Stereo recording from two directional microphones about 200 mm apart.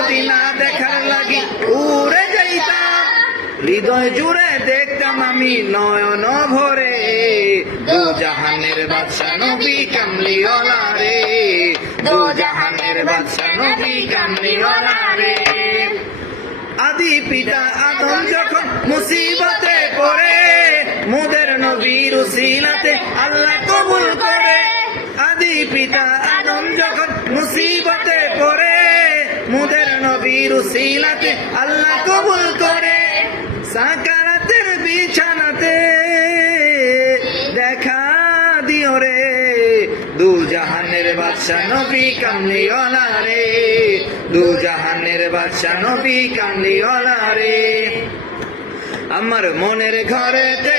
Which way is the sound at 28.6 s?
35° right (ahead or behind).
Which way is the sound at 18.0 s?
15° right (ahead or behind).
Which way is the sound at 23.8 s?
10° right (ahead or behind).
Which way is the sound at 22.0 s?
10° right (ahead or behind).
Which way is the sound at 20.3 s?
35° right (ahead or behind).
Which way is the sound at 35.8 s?
35° right (ahead or behind).